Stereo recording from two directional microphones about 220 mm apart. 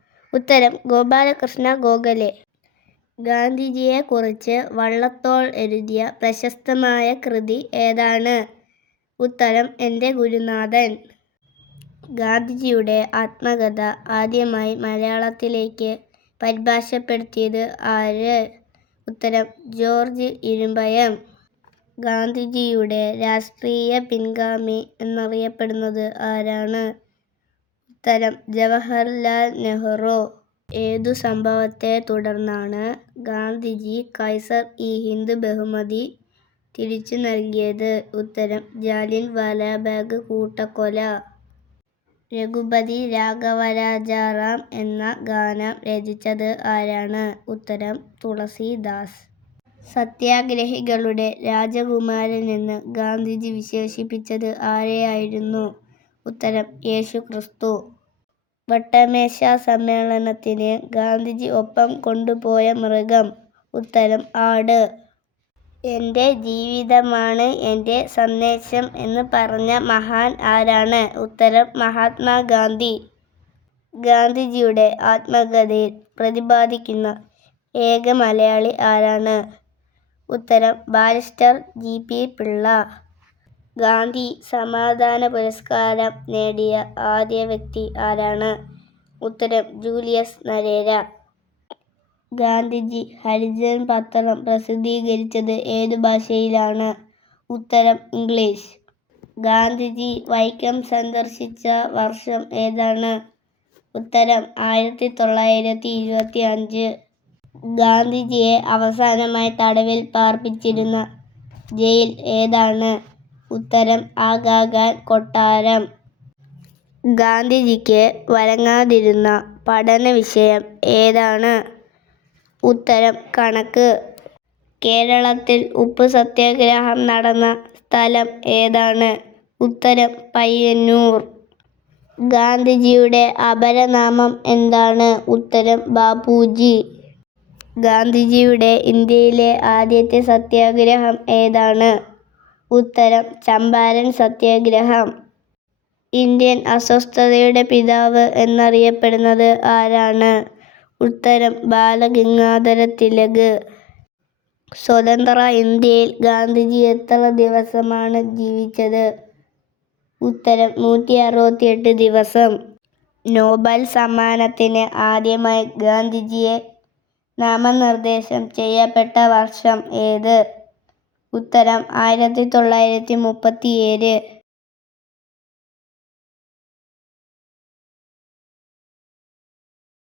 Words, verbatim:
ഉത്തരം ഗോപാലകൃഷ്ണ ഗോഖലെ. ഗാന്ധിജിയെക്കുറിച്ച് വള്ളത്തോൾ എഴുതിയ പ്രശസ്തമായ കൃതി ഏതാണ്? ഉത്തരം എൻ്റെ ഗുരുനാഥൻ. ഗാന്ധിജിയുടെ ആത്മകഥ ആദ്യമായി മലയാളത്തിലേക്ക് പരിഭാഷപ്പെടുത്തിയത് ആര്? ഉത്തരം ജോർജ് ഇരുമ്പയം. ഗാന്ധിജിയുടെ രാഷ്ട്രീയ പിൻഗാമി എന്നറിയപ്പെടുന്നത് ആരാണ്? ഉത്തരം ജവഹർലാൽ നെഹ്റു. ഏതു സംഭവത്തെ തുടർന്നാണ് ഗാന്ധിജി കൈസർ ഇ ഹിന്ദ് ബഹുമതി തിരിച്ചു നൽകിയത്? ഉത്തരം ജാലിയൻ വാലാബാഗ് കൂട്ടക്കൊല. രഘുപതി രാഘവരാജാറാം എന്ന ഗാനം രചിച്ചത് ആരാണ്? ഉത്തരം തുളസീദാസ്. സത്യാഗ്രഹികളുടെ രാജകുമാരനെന്ന് ഗാന്ധിജി വിശേഷിപ്പിച്ചത് ആരെയായിരുന്നു? ഉത്തരം യേശുക്രിസ്തു. വട്ടമേശ സമ്മേളനത്തിന് ഗാന്ധിജി ഒപ്പം കൊണ്ടുപോയ മൃഗം? ഉത്തരം ആട്. എൻ്റെ ജീവിതമാണ് എൻ്റെ സന്ദേശം എന്ന് പറഞ്ഞ മഹാൻ ആരാണ്? ഉത്തരം മഹാത്മാഗാന്ധി. ഗാന്ധിജിയുടെ ആത്മകഥയിൽ പ്രതിപാദിക്കുന്ന ഏക മലയാളി ആരാണ്? ഉത്തരം barrister G P Pillai. Gandhi സമാധാന പുരസ്കാരം നേടിയ ആദ്യ വ്യക്തി ആരാണ്? ഉത്തരം ജൂലിയസ് നരേര. ഗാന്ധിജി ഹരിജൻ പത്രം പ്രസിദ്ധീകരിച്ചത് ഏതു ഭാഷയിലാണ്? ഉത്തരം ഇംഗ്ലീഷ്. ഗാന്ധിജി വൈക്കം സന്ദർശിച്ച വർഷം ഏതാണ്? ഉത്തരം ആയിരത്തി തൊള്ളായിരത്തി ഇരുപത്തി അഞ്ച്. ഗാന്ധിജിയെ അവസാനമായി തടവിൽ പാർപ്പിച്ചിരുന്ന ജയിൽ ഏതാണ്? ഉത്തരം ആഗാഖാൻ കൊട്ടാരം. ഗാന്ധിജിക്ക് വഴങ്ങാതിരുന്ന പഠന വിഷയം ഏതാണ്? ഉത്തരം കണക്ക്. കേരളത്തിൽ ഉപ്പു സത്യാഗ്രഹം നടന്ന സ്ഥലം ഏതാണ്? ഉത്തരം പയ്യന്നൂർ. ഗാന്ധിജിയുടെ അപരനാമം എന്താണ്? ഉത്തരം ബാപ്പുജി. ഗാന്ധിജിയുടെ ഇന്ത്യയിലെ ആദ്യത്തെ സത്യാഗ്രഹം ഏതാണ്? ഉത്തരം ചമ്പാരൻ സത്യാഗ്രഹം. ഇന്ത്യൻ അസ്വസ്ഥതയുടെ പിതാവ് എന്നറിയപ്പെടുന്നത് ആരാണ്? ഉത്തരം ബാലഗംഗാധര തിലക്. സ്വതന്ത്ര ഇന്ത്യയിൽ ഗാന്ധിജി എത്ര ദിവസമാണ് ജീവിച്ചത്? ഉത്തരം നൂറ്റി അറുപത്തി എട്ട് ദിവസം. നോബൽ സമ്മാനത്തിന് ആദ്യമായി ഗാന്ധിജിയെ നാമനിർദ്ദേശം ചെയ്യപ്പെട്ട വർഷം ഏത്? ഉത്തരം ആയിരത്തി തൊള്ളായിരത്തി മുപ്പത്തി ഏഴ്.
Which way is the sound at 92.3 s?
30° left (ahead or behind).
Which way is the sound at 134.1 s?
15° left (ahead or behind).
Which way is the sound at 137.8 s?
35° left (ahead or behind).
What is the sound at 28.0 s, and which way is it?
Speech, 40° left (ahead or behind).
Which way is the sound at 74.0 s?
35° left (ahead or behind).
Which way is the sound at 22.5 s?
40° left (ahead or behind).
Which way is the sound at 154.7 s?
30° left (ahead or behind).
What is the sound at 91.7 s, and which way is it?
Hiccup, 40° left (ahead or behind).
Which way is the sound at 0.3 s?
40° left (ahead or behind).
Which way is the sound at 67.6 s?
40° left (ahead or behind).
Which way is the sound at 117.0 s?
45° left (ahead or behind).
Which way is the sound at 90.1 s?
20° left (ahead or behind).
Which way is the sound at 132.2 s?
20° left (ahead or behind).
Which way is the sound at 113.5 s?
25° left (ahead or behind).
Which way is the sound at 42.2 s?
40° left (ahead or behind).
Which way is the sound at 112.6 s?
25° left (ahead or behind).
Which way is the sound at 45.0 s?
40° left (ahead or behind).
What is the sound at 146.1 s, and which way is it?
Speech, 35° left (ahead or behind).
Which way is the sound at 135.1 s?
20° left (ahead or behind).